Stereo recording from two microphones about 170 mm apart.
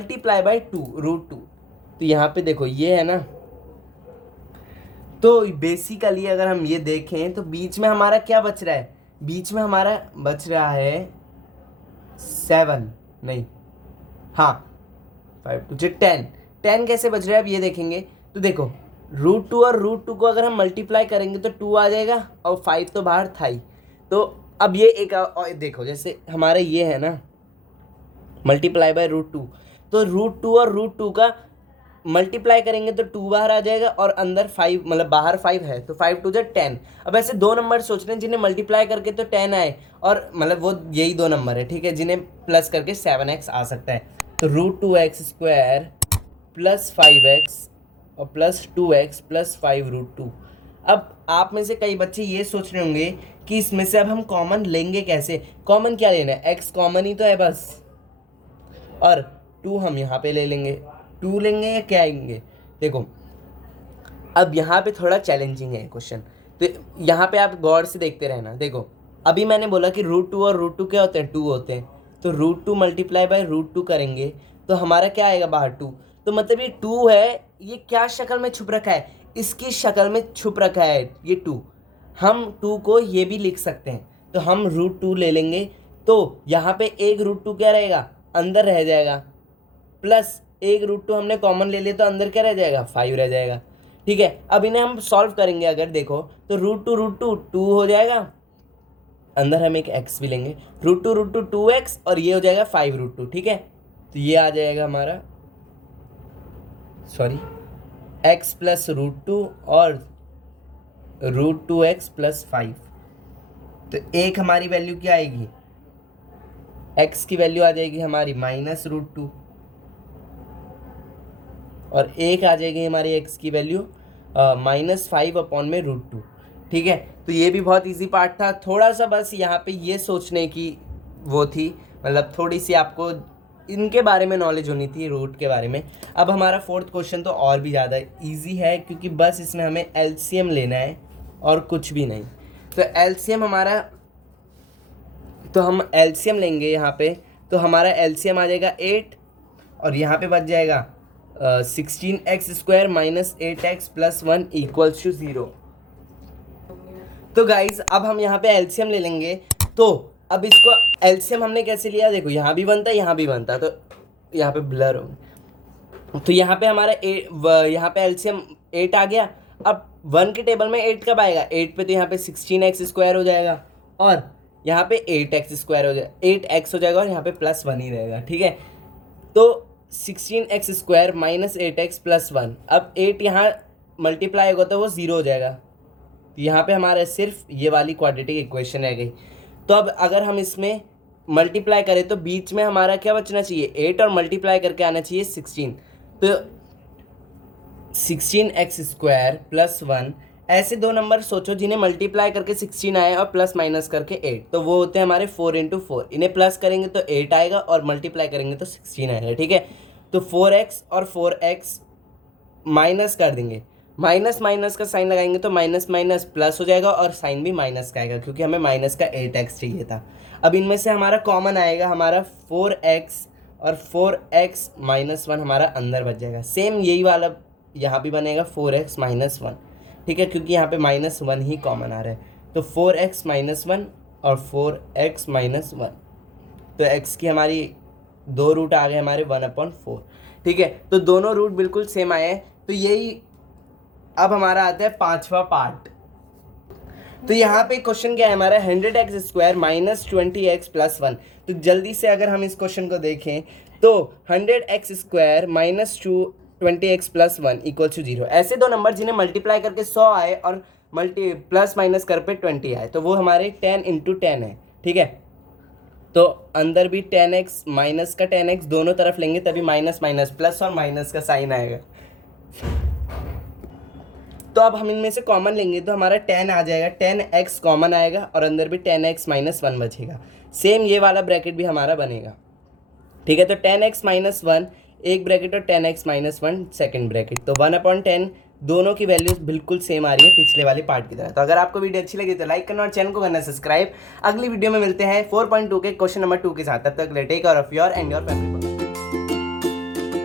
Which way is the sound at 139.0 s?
40° right (ahead or behind).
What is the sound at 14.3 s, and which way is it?
Speech, 25° right (ahead or behind).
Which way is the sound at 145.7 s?
35° right (ahead or behind).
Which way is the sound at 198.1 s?
40° right (ahead or behind).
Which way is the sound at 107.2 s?
50° right (ahead or behind).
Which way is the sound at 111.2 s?
50° right (ahead or behind).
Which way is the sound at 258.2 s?
35° right (ahead or behind).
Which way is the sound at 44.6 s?
60° right (ahead or behind).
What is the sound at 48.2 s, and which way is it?
A woman's voice, 45° right (ahead or behind).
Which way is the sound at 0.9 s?
30° right (ahead or behind).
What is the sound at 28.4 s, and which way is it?
Speech, 35° right (ahead or behind).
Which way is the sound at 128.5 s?
35° right (ahead or behind).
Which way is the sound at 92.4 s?
35° right (ahead or behind).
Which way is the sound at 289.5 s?
45° right (ahead or behind).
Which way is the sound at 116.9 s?
40° right (ahead or behind).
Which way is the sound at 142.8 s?
25° right (ahead or behind).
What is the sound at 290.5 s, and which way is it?
A man's voice, 40° right (ahead or behind).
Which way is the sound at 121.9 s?
40° right (ahead or behind).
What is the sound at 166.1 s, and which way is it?
Speech, 35° right (ahead or behind).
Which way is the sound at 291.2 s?
20° right (ahead or behind).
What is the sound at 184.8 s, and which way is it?
Speech, 40° right (ahead or behind).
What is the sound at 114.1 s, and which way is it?
Speech, 40° right (ahead or behind).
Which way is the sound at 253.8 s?
55° right (ahead or behind).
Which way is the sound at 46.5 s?
45° right (ahead or behind).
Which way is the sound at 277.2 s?
40° right (ahead or behind).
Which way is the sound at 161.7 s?
40° right (ahead or behind).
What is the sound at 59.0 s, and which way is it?
A woman's voice, 45° right (ahead or behind).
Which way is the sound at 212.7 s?
40° right (ahead or behind).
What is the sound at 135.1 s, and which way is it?
Speech, 35° right (ahead or behind).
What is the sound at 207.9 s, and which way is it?
Speech, 35° right (ahead or behind).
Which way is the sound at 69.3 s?
35° right (ahead or behind).